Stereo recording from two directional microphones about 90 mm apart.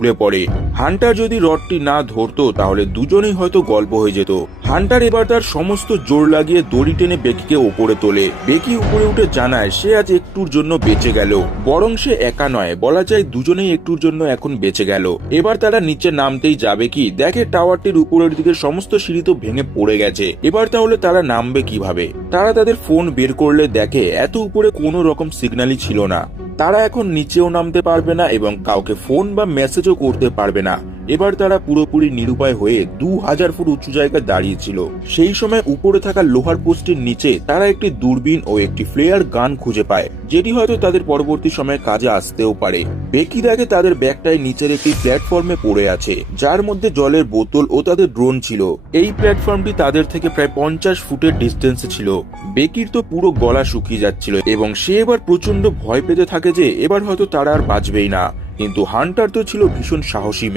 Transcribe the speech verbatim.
উপড়ে পড়ে। হান্টার যদি রডটি না ধরতো তাহলে দুজনেই হয়তো গল্প হয়ে যেত। হান্টার এবার তার সমস্ত জোর লাগিয়ে দড়ি টেনে বেকিকে ওপরে তোলে। বেকি উপরে উঠে জানায় সে আজ একটুর জন্য বেঁচে গেল, বরং সে একা নয়, বলা যায় দুজনেই একটুর জন্য এখন বেঁচে গেল। এবার তারা নিচে নামতেই যাবে কি দেখে টাওয়ারটির উপরের দিকে সমস্ত সিঁড়ি তো ভেঙে পড়ে গেছে। এবার তাহলে তারা নামবে কিভাবে? তারা তাদের ফোন বের করলে দেখে এত উপরে কোনো রকম সিগন্যালই ছিল না। তারা এখন নিচেও নামতে পারবে না এবং কাউকে ফোন বা মেসেজও করতে পারবে না। এবার তারা পুরোপুরি নিরুপায় হয়ে দু হাজার ফুট উঁচু জায়গায় দাঁড়িয়েছিল। সেই সময় উপরে থাকা লোহার পোস্টের নিচে তারা একটি দূরবীন ও একটি ফ্লেয়ার গান খুঁজে পায়, যেটি হয়তো তাদের পরবর্তী সময়ে কাজে আসতেও পারে। বেকি দেখে তাদের ব্যাগটাই নিচের একটি প্ল্যাটফর্মে পড়ে আছে, যার মধ্যে জলের বোতল ও তাদের ড্রোন ছিল। এই প্ল্যাটফর্মটি তাদের থেকে প্রায় পঞ্চাশ ফুটের ডিস্টেন্সে ছিল। বেকির তো পুরো গলা শুকিয়ে যাচ্ছিল এবং সে এবার প্রচন্ড ভয় পেতে থাকে যে এবার হয়তো তারা আর বাঁচবেই না। কিন্তু হান্টার তো ছিল ভীষণ সাহসী।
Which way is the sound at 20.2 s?
20° right (ahead or behind).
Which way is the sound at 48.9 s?
20° right (ahead or behind).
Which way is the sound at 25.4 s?
25° right (ahead or behind).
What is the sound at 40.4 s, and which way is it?
Speech, 30° right (ahead or behind).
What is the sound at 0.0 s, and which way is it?
Speech, 20° right (ahead or behind).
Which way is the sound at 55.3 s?
10° right (ahead or behind).